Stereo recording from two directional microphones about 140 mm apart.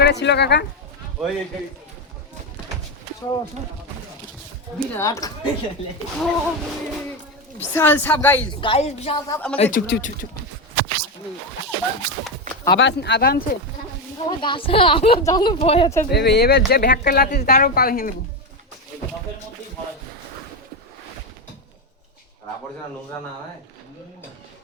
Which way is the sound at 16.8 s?
90° left.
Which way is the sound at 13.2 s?
90° left.